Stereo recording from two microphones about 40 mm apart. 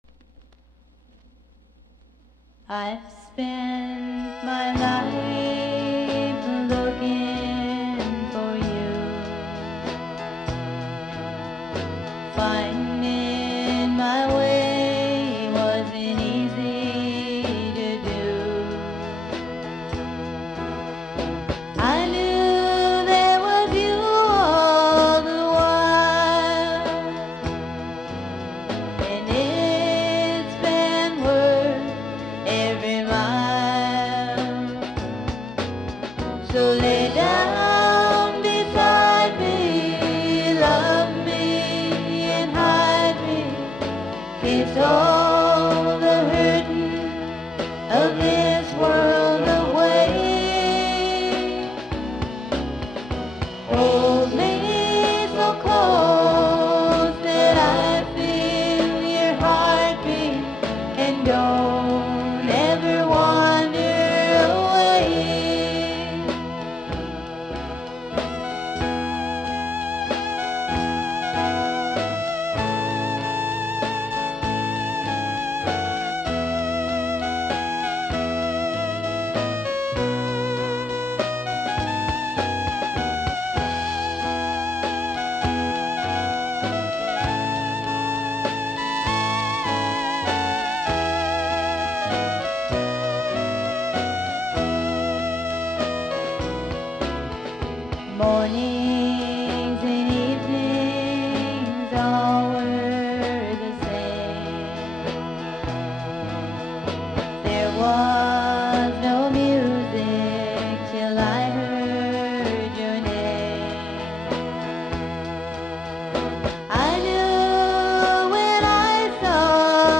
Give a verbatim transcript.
I've spent my life looking for you, finding my way wasn't easy to do. I knew there was you all the while, and it's been worth every mile. So lay down beside me, love me and hide me, kiss all the hurting of this world away. Hold me so close that I feel your heartbeat, and don't ever wander away. Mornings and evenings all were the same. There was no music till I heard your name. I knew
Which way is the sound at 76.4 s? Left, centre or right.
Right.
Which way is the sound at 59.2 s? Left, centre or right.
Left.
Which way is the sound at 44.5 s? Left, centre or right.
Left.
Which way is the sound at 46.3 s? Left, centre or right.
Left.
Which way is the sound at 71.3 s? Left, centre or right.
Right.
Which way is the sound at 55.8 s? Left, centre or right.
Left.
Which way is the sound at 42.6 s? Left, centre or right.
Left.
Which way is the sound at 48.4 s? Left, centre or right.
Left.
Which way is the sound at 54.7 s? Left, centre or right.
Left.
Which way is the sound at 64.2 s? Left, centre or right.
Left.